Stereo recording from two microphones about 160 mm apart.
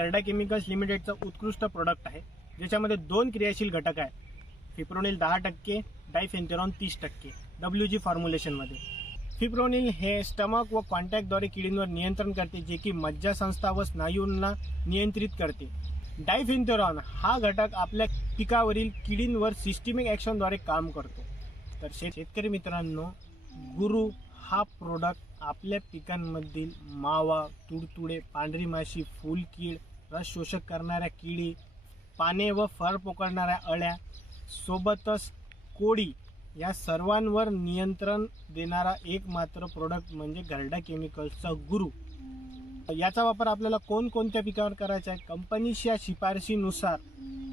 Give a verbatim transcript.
अर्डा chemicals लिमिटेडचं उत्कृष्ट product आहे, ज्याच्यामध्ये दोन क्रियाशील घटक आहे, फिप्रोनिल दहा टक्के, डायफेन्थेरॉन तीस टक्के डब्ल्यू जी फॉर्म्युलेशनमध्ये। फिप्रोनिल हे स्टमक व कॉन्टॅक्टद्वारे किडींवर नियंत्रण करते, जे की मज्जासंस्था व स्नायूंना नियंत्रित करते। डायफेन्थेरॉन हा घटक आपल्या पिकावरील किडींवर सिस्टमिक ॲक्शनद्वारे काम करतो। तर शेतकरी मित्रांनो, गुरु हा प्रोडक्ट आपल्या पिकांमधील मावा, तुडतुडे, पांढरी माशी, फुलकीड, रस शोषक करणाऱ्या किडी, पाने व फळ पकडणाऱ्या अळ्या सोबतच कोळी या सर्वांवर नियंत्रण देणारा एकमात्र प्रोडक्ट म्हणजे गर्डा केमिकल्सचा गुरु। याचा वापर आपल्याला कोणकोणत्या पिकावर करायचा आहे, कंपनीच्या शिफारशीनुसार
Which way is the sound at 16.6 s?
45° left (ahead or behind).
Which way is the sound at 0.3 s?
15° left (ahead or behind).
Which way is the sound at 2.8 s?
15° left (ahead or behind).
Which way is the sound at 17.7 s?
10° left (ahead or behind).